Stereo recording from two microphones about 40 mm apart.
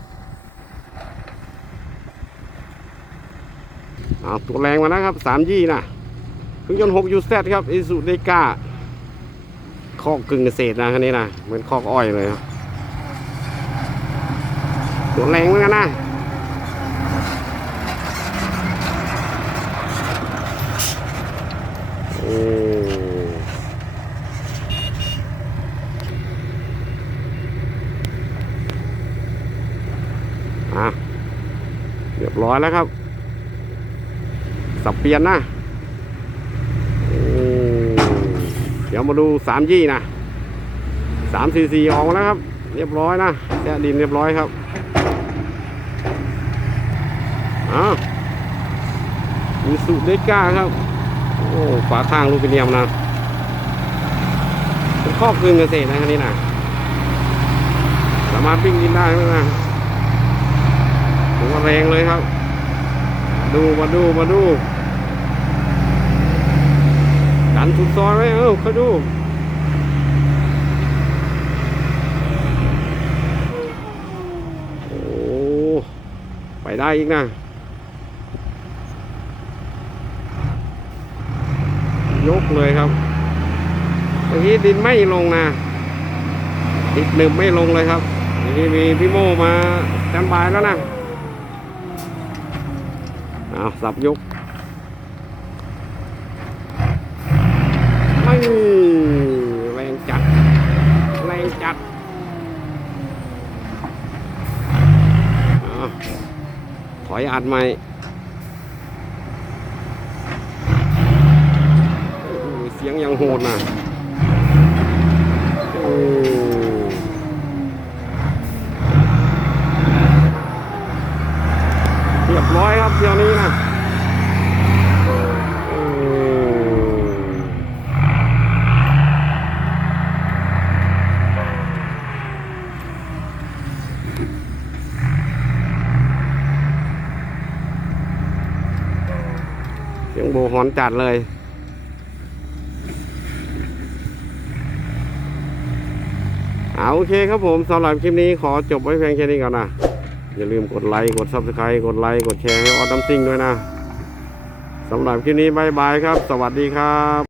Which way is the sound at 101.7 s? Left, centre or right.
Centre.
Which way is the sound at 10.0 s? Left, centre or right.
Centre.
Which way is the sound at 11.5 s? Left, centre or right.
Centre.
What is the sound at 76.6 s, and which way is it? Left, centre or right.
Speech, centre.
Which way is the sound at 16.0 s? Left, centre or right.
Left.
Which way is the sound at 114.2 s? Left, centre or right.
Right.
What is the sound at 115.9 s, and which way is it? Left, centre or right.
Vehicle, right.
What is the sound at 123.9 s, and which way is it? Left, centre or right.
Vehicle, centre.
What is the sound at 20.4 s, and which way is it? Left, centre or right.
Vehicle, right.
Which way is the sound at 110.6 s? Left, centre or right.
Centre.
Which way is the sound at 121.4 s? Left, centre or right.
Centre.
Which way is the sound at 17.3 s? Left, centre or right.
Centre.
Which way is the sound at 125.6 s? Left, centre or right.
Right.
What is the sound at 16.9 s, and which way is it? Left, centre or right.
Vehicle, left.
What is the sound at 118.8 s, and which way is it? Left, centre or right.
Vehicle, right.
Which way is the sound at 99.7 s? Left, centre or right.
Centre.